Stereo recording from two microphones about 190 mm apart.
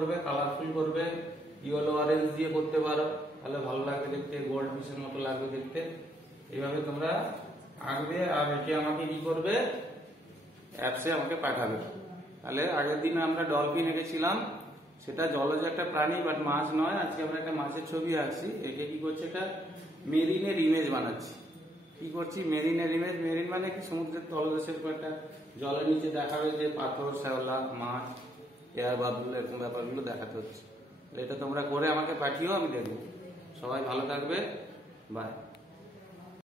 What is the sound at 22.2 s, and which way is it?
A man's voice, 15° right (ahead or behind).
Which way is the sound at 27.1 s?
15° right (ahead or behind).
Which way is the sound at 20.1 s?
15° right (ahead or behind).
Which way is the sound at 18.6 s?
15° right (ahead or behind).